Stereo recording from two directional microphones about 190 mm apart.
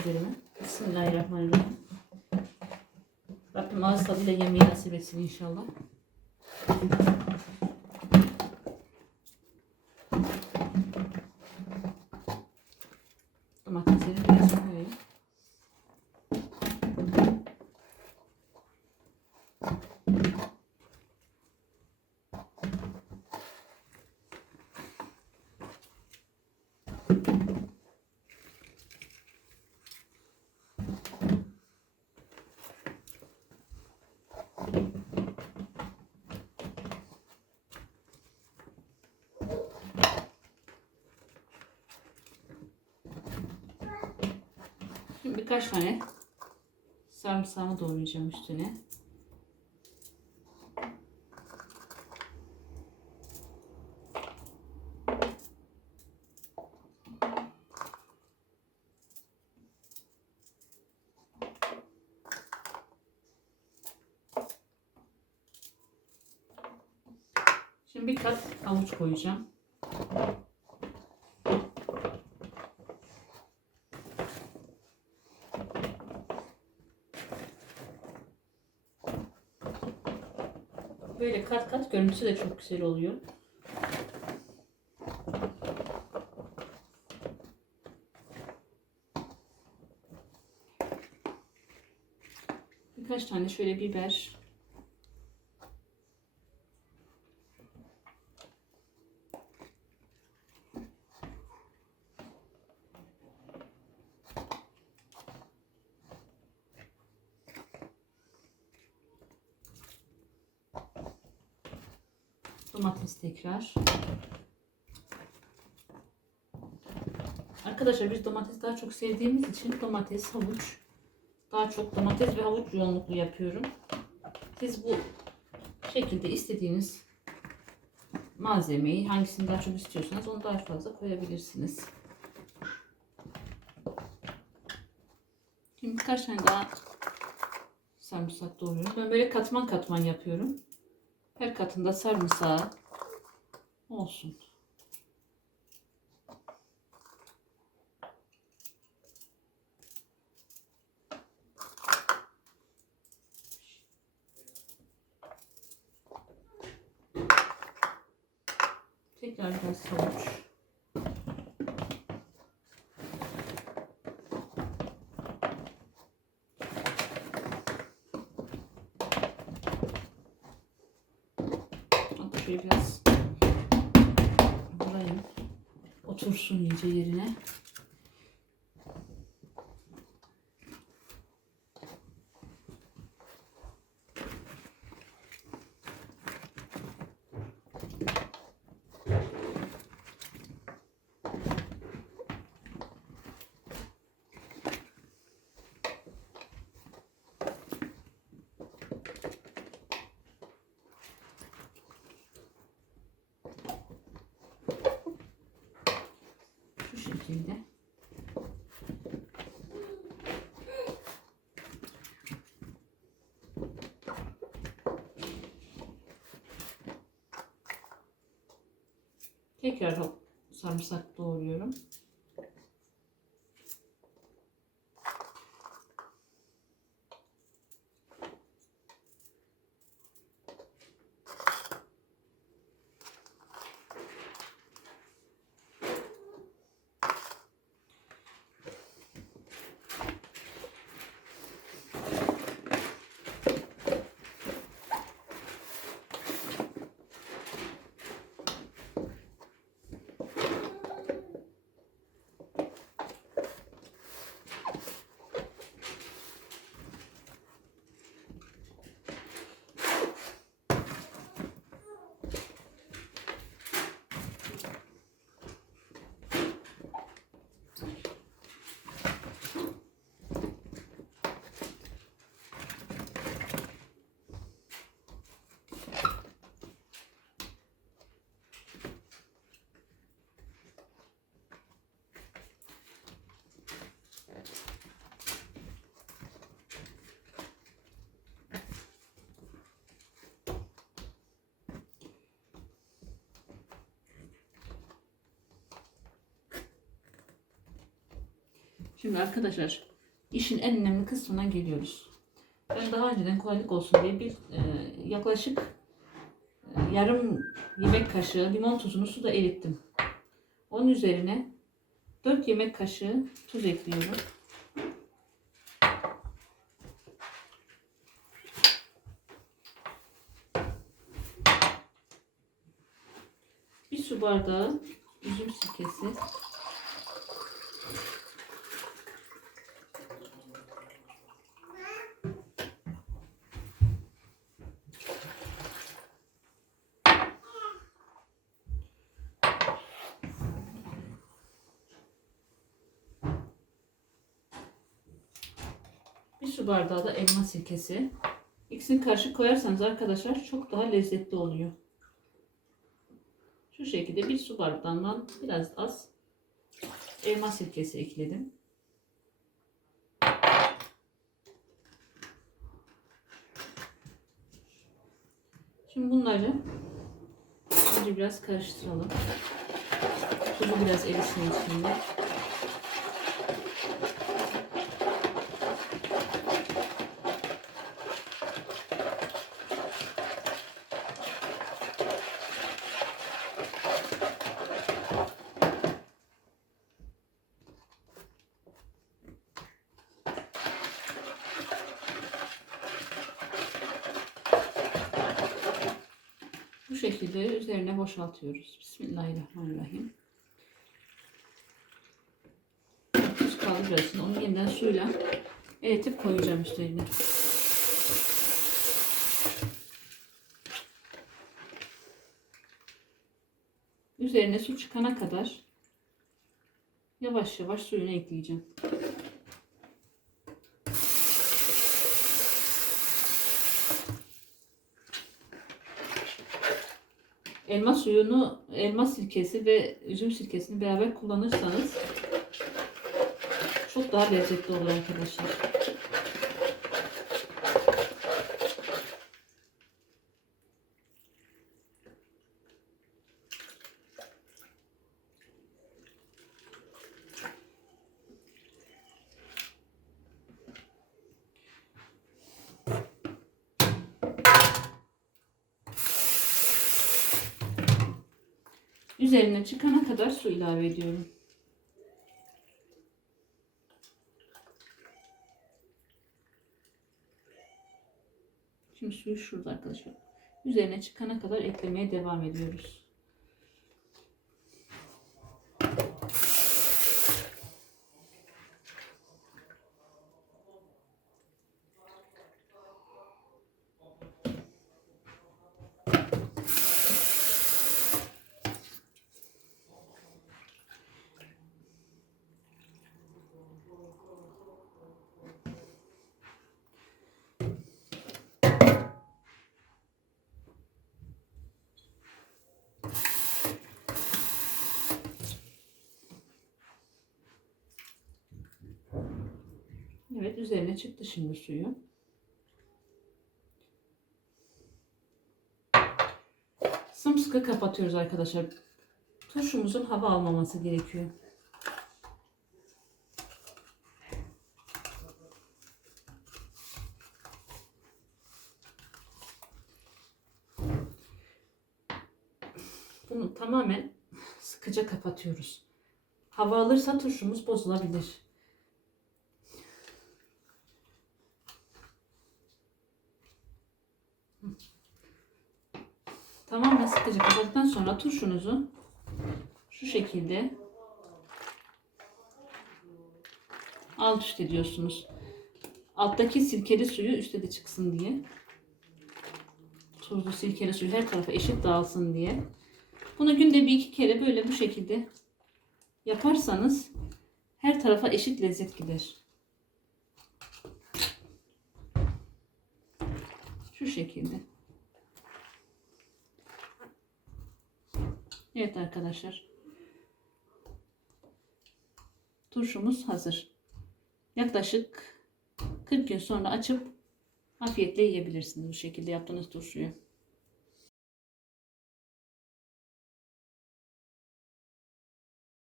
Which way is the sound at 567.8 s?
30° left (ahead or behind).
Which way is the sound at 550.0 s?
30° left (ahead or behind).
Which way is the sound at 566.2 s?
25° left (ahead or behind).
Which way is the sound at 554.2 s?
30° left (ahead or behind).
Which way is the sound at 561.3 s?
25° left (ahead or behind).